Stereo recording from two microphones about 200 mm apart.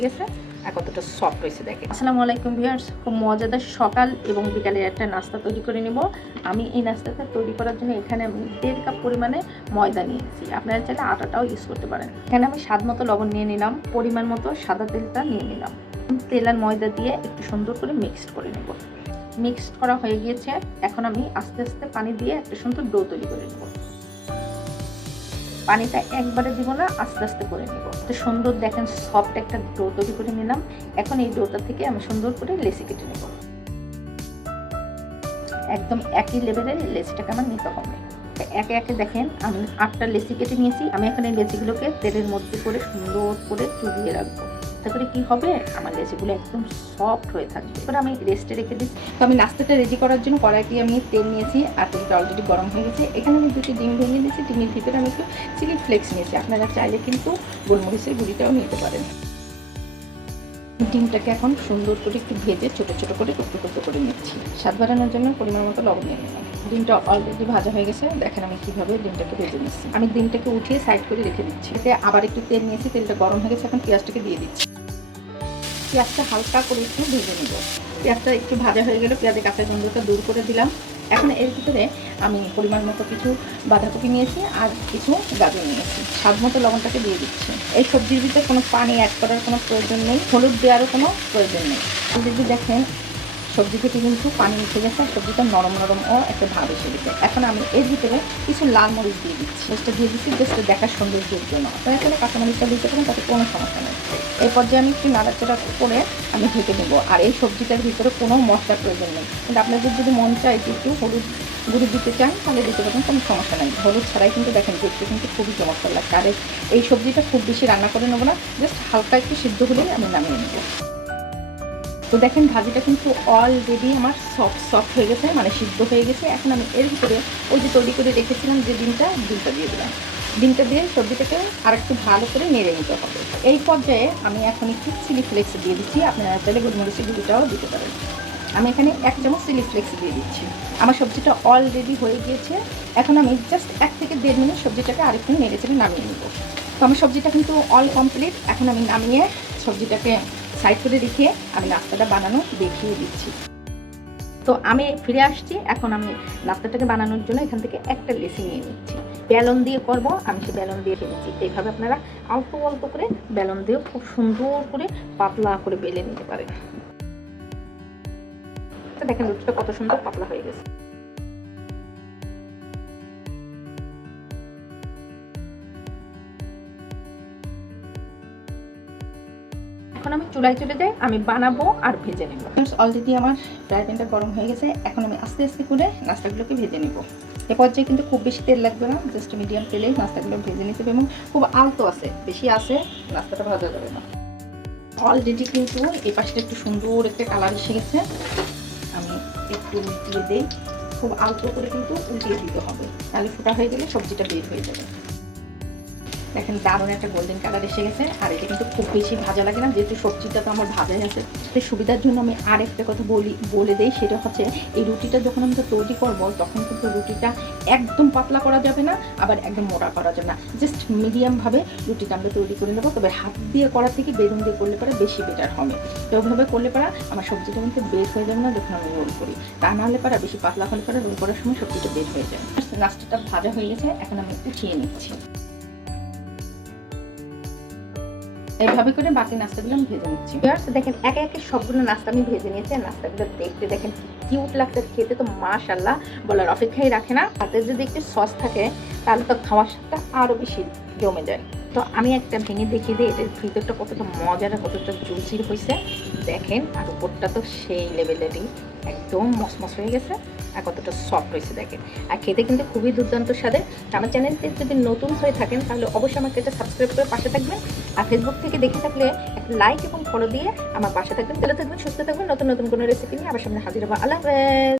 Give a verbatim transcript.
ঠিক আছে আর কতটা সফট হয়েছে দেখেন। আসসালামু আলাইকুম ভিউয়ার্স, খুব মজাদার সকাল এবং বিকালের একটা নাস্তা তৈরি করে নেব। আমি এই নাস্তাটা তৈরি করার জন্য এখানে আমি দেড় কাপ পরিমাণে ময়দা নিয়েছি, আপনারা চাইলে আটাটাও ইউজ করতে পারেন। এখানে আমি স্বাদ মতো লবণ নিয়ে নিলাম, পরিমাণ মতো সাদা তেলটা নিয়ে নিলাম। তেল আর ময়দা দিয়ে একটু সুন্দর করে মিক্সড করে নেব। মিক্সড করা হয়ে গিয়েছে, এখন আমি আস্তে আস্তে পানি দিয়ে একটা সুন্দর ডো তৈরি করে নেব। পানিটা একবারে দিব না, আস্তে আস্তে করে নেব। তো সুন্দর দেখেন সফট একটা ডো তৈরি করে নিলাম। এখন এই ডোটা থেকে আমি সুন্দর করে লেচি কেটে নেব। একদম একই লেভেলের লেচিটাকে আমার নিতে হবে। একে একে দেখেন আমি আটটা লেচি কেটে নিয়েছি। আমি এখন এই লেচিগুলোকে তেলের মধ্যে করে সুন্দর করে চুবিয়ে রাখবো। তারপরে কি হবে, আমার লেচিগুলো একদম সফট হয়ে থাকবে। এবার আমি রেস্টে রেখে দিচ্ছি। তো আমি নাস্তাটা রেডি করার জন্য কড়াইতে আমি তেল নিয়েছি আর তেলটা অলরেডি গরম হয়ে গেছে। এখানে আমি দুটি ডিম ভেঙে দিয়েছি। ডিমের ভিতরে আমি একটু চিলি ফ্লেক্স নিয়েছি, আপনারা চাইলে কিন্তু গোলমরিচের গুঁড়িটাও নিতে পারেন। ডিমটাকে এখন সুন্দর করে একটু ভেজে ছোটো ছোটো করে টুকরো টুকরো করে নিচ্ছি। স্বাদ বাড়ানোর জন্য পরিমাণ মতো লবণ নিয়ে নিলাম। ডিমটা অলরেডি ভাজা হয়ে গেছে, দেখেন আমি কীভাবে ডিমটাকে ভেজে নিচ্ছি। আমি ডিমটাকে উঠিয়ে সাইড করে রেখে দিচ্ছি। এতে আবার একটু তেল নিয়েছি, তেলটা গরম হয়ে গেছে। এখন পেঁয়াজটাকে দিয়ে দিচ্ছি। পেঁয়াজটা হালকা করে একটু ভেজে নেব। পেঁয়াজটা একটু ভাজা হয়ে গেলে পেঁয়াজের কাঁচা গন্ধটা দূর করে দিলাম। এখন এর ভিতরে আমি পরিমাণ মতো কিছু বাঁধাকপি নিয়েছি আর কিছু গাজর নিয়েছি। স্বাদ মতো লবণটাকে দিয়ে দিচ্ছি। এই সবজির ভিতরে কোনো পানি অ্যাড করার কোনো প্রয়োজন নেই, হলুদ দেওয়ারও কোনো প্রয়োজন নেই। যদি দেখেন সবজি থেকে কিন্তু পানি উঠে গেছে, সবজিটা নরম নরম ও একটা ভাব এসে গেছে। এখন আমি এর ভিতরে কিছু লাল মরিচ দিয়ে দিচ্ছি। পেস্টটা দিয়ে দিচ্ছি জাস্ট দেখার সৌন্দর্যের জন্য। আপনারা এখানে কাঁচামরিচটা দিতে পারেন, তাতে কোনো সমস্যা নেই। এই পর্যায়ে আমি একটু নাড়াচাড়া করে আমি ঢেকে দেবো। আর এই সবজিটার ভিতরে কোনো মশলার প্রয়োজন নেই, কিন্তু আপনাদের যদি মন চায় একটু হলুদ গুঁড়ি দিতে চান তাহলে দিতে পারেন, কোনো সমস্যা নেই। হলুদ ছাড়াই কিন্তু দেখেন দেখতে কিন্তু খুবই চমৎকার লাগছে। আর এই সবজিটা খুব বেশি রান্না করে নেবো না, জাস্ট হালকা একটু সিদ্ধ হলেই আমি নামিয়ে নেব। তো দেখেন ভাজিটা কিন্তু অলরেডি আমার সফট সফট হয়ে গেছে, মানে সিদ্ধ হয়ে গেছে। এখন আমি এর ভিতরে ওই যে তৈরি করে রেখেছিলাম যে ডিমটা, ডিমটা দিয়ে দিলাম। ডিমটা দিয়ে সবজিটাকে আর একটু ভালো করে নেড়ে নিতে হবে। এই পর্যায়ে আমি এখন একটু চিলি ফ্লেক্স দিয়ে দিচ্ছি, আপনারা চাইলে গোলমরিচের গুঁড়িটাও দিতে পারেন। আমি এখানে এক চামচ চিলি ফ্লেক্স দিয়ে দিচ্ছি। আমার সবজিটা অলরেডি হয়ে গিয়েছে। এখন আমি জাস্ট এক থেকে দেড় মিনিট সবজিটাকে আরেকটু নেড়ে চেড়ে নামিয়ে নেব। তো আমার সবজিটা কিন্তু অল কমপ্লিট। এখন আমি নামিয়ে সবজিটাকে সাইড করে রেখে আমি নাস্তাটা বানানো দেখিয়ে দিচ্ছি। তো আমি ফিরে আসছি। এখন আমি নাস্তাটাকে বানানোর জন্য এখান থেকে একটা লেচি নিয়ে নিচ্ছি। বেলন দিয়ে করব, আমি সে বেলন দিয়ে খেয়েছি। এইভাবে আপনারা অল্প অল্প করে বেলন দিয়েও খুব সুন্দর করে পাতলা করে বেলে নিতে পারেন। তো দেখেন রুটিটা কত সুন্দর পাতলা হয়ে গেছে। এখন আমি চুলায় চলে যাই, আমি বানাবো আর ভেজে নেব। অলরেডি আমার ফ্রাই প্যানটা গরম হয়ে গেছে। এখন আমি আস্তে আস্তে করে নাস্তাগুলোকে ভেজে নেব। এ পর্যায়ে কিন্তু খুব বেশি তেল লাগবে না, জাস্ট মিডিয়াম তেলে নাস্তাগুলো ভেজে নিতে হবে। এবং খুব আলতো আছে, বেশি আছে নাস্তাটা ভাজা যাবে না। অলরেডি কিন্তু এই পাশটা একটু সুন্দর একটা কালার এসে গেছে। আমি একটু উল্টিয়ে দিই, খুব আলতো করে কিন্তু উল্টিয়ে দিতে হবে, তাহলে ফোটা হয়ে গেলে সবজিটা বের হয়ে যাবে। দেখেন দারুণ একটা গোল্ডেন কালার এসে গেছে। আর এটা কিন্তু খুব বেশি ভাজা লাগে না, যেহেতু সবজিটা তো আমার ভাজাই আছে। তাই সুবিধার জন্য আমি আরেকটা কথা বলি বলে দিই, সেটা হচ্ছে এই রুটিটা যখন আমরা তৈরি করবো তখন কিন্তু রুটিটা একদম পাতলা করা যাবে না, আবার একদম মোটা করা যাবে না। জাস্ট মিডিয়ামভাবে রুটিটা আমরা তৈরি করে নেবো। তবে হাত দিয়ে করা থেকে বেলুন দিয়ে করলে পরে বেশি বেটার হবে। তো ওইভাবে করলে পরে আমার সবজিটা কিন্তু বের হয়ে যাবে না যখন আমি রোল করি। তা নাহলে পরে বেশি পাতলা হলে পরে রোল করার সময় সবজিটা বের হয়ে যায়। নাস্তাটা ভাজা হয়ে গেছে, এখন আমি উঠিয়ে নিচ্ছি। এইভাবে করে বাকি নাস্তাগুলো আমি ভেজে নিচ্ছি। দেখেন একে একে সবগুলো নাস্তা আমি ভেজে নিয়েছি। আর নাস্তাগুলো দেখতে দেখেন কিউট লাগছে, খেতে তো মাশাআল্লাহ বলার অপেক্ষাই রাখে না। তাতে যদি একটু সস থাকে তাহলে তো খাওয়ার স্বাদটা আরও বেশি জমে যায়। তো আমি একটা ভেঙে দেখিয়ে দিই এটার ভিতরটা কতটা মজার, কতটা জুসির হয়েছে দেখেন। আর উপরটা তো সেই লেভেলেরই একদম মসমস হয়ে গেছে আর কতটা সফট হয়েছে দেখেন। আর খেতে কিন্তু খুবই দুর্দান্ত স্বাদের। আমার চ্যানেলটি যদি নতুন হয়ে থাকেন তাহলে অবশ্যই আমাকে এটা সাবস্ক্রাইব করে পাশে থাকবেন। আর ফেসবুক থেকে দেখে থাকলে একটা লাইক এবং ফলো দিয়ে আমার পাশে থাকবেন। ভালো থাকবেন, সুস্থ থাকবেন। নতুন নতুন কোনো রেসিপি নিয়ে আবার সামনে হাজির হবো। আল্লাহ হাফেজ।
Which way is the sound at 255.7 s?
Centre (ahead or behind).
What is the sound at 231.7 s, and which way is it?
Speech, centre (ahead or behind).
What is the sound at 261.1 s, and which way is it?
A woman's voice, 5° left (ahead or behind).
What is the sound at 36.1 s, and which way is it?
Speech, centre (ahead or behind).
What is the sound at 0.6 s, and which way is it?
A woman's voice, 5° left (ahead or behind).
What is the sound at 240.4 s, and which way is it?
Speech, 5° left (ahead or behind).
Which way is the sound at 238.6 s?
45° right (ahead or behind).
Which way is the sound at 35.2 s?
Centre (ahead or behind).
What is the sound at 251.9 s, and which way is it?
A woman's voice, 5° left (ahead or behind).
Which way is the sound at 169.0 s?
5° left (ahead or behind).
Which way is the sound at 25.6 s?
5° right (ahead or behind).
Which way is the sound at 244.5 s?
5° left (ahead or behind).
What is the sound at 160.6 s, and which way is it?
A woman's voice, 5° left (ahead or behind).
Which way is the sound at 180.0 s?
Centre (ahead or behind).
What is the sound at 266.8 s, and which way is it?
A woman's voice, centre (ahead or behind).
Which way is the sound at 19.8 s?
5° right (ahead or behind).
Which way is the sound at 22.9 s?
Centre (ahead or behind).